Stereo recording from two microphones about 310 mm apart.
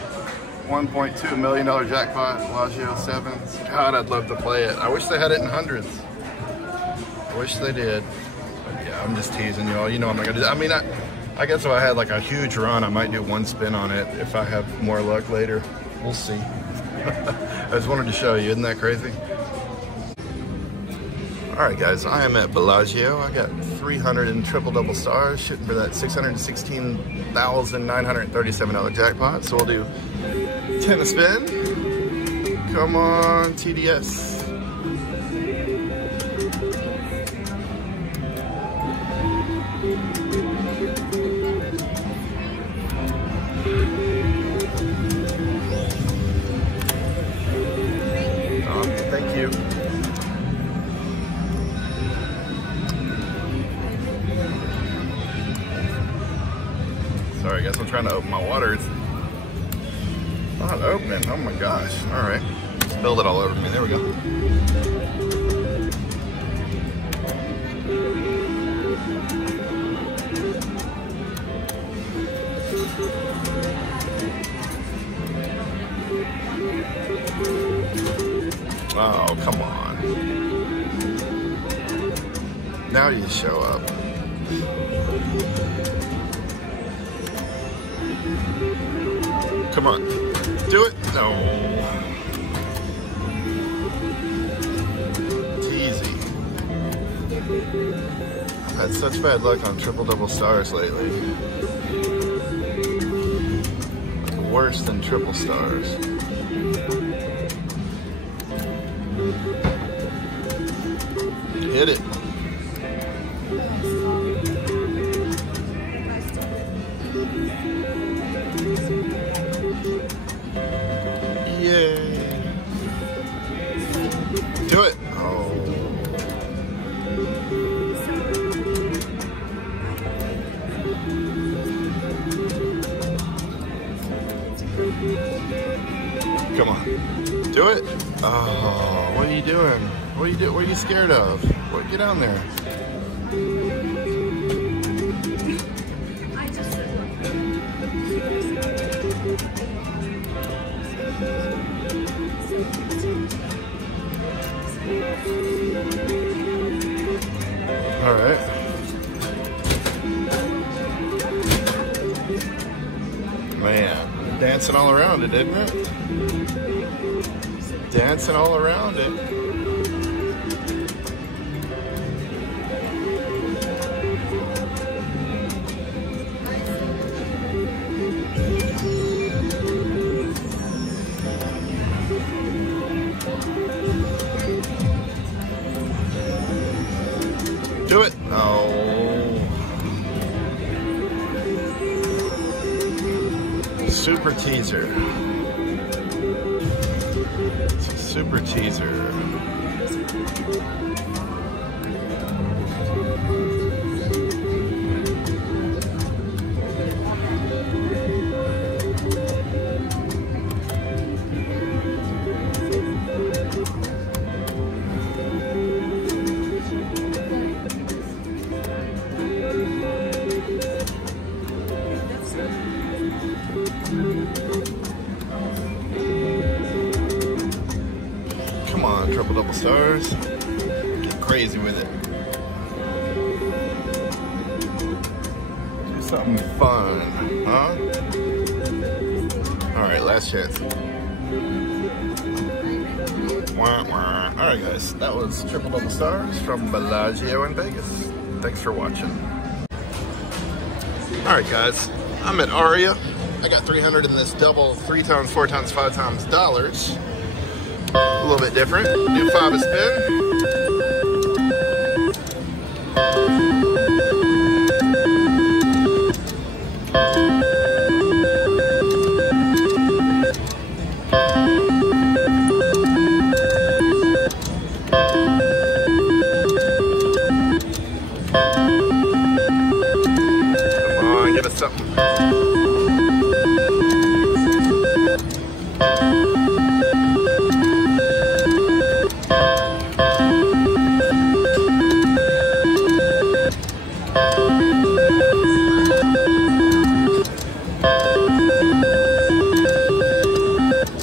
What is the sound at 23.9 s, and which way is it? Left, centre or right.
Speech, centre.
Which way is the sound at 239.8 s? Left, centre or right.
Centre.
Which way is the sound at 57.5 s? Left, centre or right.
Centre.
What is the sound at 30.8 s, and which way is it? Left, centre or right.
Speech, centre.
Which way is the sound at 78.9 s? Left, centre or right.
Centre.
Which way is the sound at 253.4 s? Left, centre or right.
Centre.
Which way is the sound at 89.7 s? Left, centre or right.
Centre.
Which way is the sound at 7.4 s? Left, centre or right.
Centre.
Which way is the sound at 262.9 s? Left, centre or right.
Centre.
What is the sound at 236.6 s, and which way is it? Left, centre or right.
Speech, centre.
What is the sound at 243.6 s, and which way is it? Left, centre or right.
Speech, right.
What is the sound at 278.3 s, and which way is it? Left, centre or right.
Music, centre.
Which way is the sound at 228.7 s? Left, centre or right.
Right.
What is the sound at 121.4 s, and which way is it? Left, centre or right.
Music, centre.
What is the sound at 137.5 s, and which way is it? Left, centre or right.
Music, centre.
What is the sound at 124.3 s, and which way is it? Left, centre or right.
Music, right.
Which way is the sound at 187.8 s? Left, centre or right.
Centre.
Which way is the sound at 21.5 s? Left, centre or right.
Centre.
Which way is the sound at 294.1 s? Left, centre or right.
Centre.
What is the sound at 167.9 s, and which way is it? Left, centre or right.
Speech, centre.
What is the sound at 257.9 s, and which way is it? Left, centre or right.
Speech, centre.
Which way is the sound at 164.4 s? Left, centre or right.
Right.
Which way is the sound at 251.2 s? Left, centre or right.
Centre.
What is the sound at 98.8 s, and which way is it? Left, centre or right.
Speech, centre.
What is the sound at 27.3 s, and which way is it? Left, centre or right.
Speech, centre.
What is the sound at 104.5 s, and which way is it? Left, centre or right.
Speech, centre.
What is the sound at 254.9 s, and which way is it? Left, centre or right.
Speech, centre.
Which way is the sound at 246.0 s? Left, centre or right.
Centre.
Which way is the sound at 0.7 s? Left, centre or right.
Centre.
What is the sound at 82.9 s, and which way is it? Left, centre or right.
Music, centre.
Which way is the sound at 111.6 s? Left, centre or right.
Centre.